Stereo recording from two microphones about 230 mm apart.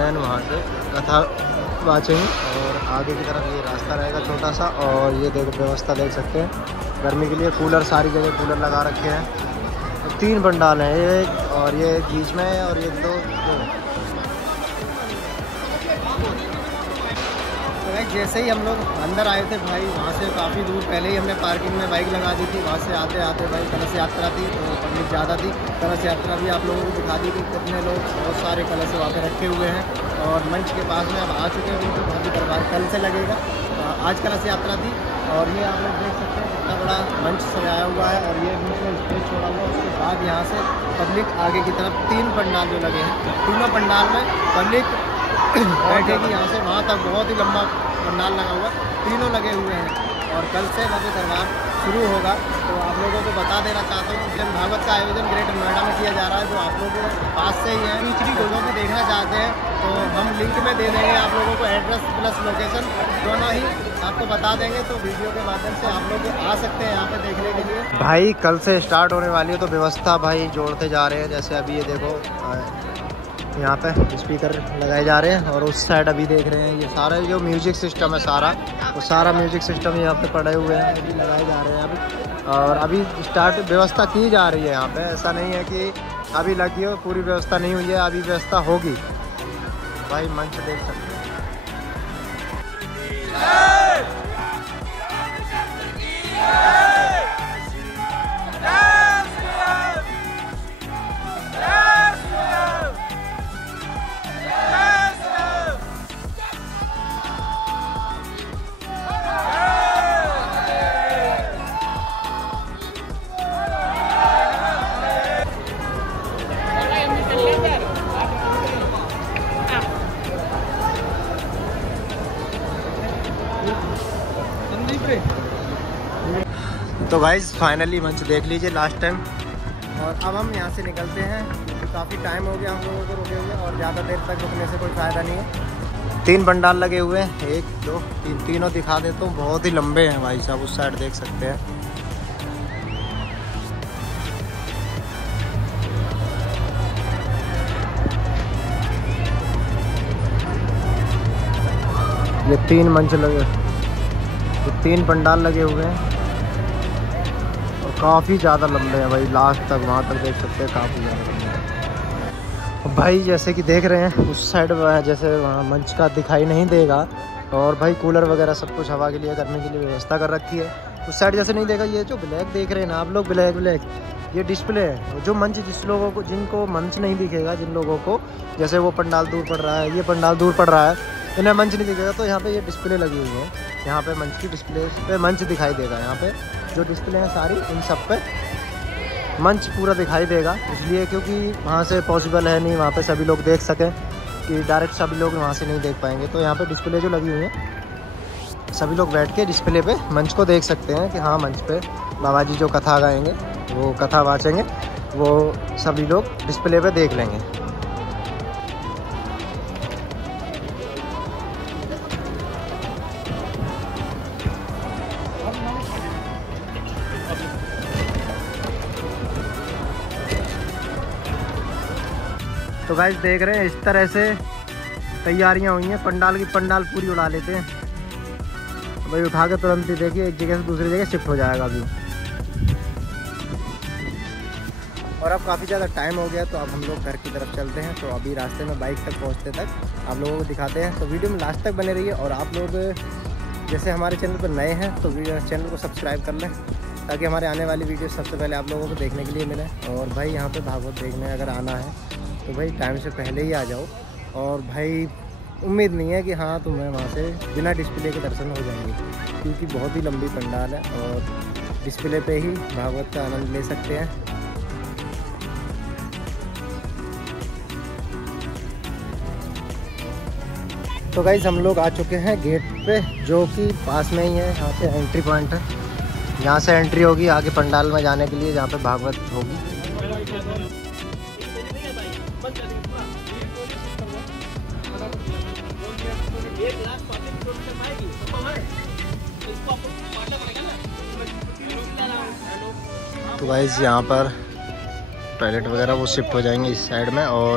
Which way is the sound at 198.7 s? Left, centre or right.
Centre.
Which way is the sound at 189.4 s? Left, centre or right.
Centre.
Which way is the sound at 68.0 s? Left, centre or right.
Centre.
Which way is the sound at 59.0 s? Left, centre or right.
Centre.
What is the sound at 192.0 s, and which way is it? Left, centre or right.
Speech, centre.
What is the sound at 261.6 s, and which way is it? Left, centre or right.
Music, centre.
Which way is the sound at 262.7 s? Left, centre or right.
Centre.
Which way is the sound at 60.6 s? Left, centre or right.
Centre.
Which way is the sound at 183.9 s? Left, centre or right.
Centre.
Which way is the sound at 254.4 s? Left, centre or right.
Centre.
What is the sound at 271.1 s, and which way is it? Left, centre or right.
Speech, centre.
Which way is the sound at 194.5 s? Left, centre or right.
Centre.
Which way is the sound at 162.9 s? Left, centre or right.
Centre.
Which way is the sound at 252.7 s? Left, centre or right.
Centre.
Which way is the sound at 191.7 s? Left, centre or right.
Centre.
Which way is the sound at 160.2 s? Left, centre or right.
Centre.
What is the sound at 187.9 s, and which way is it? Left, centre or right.
Speech, centre.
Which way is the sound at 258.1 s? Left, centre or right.
Centre.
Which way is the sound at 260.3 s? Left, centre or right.
Centre.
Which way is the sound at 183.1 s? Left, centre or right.
Centre.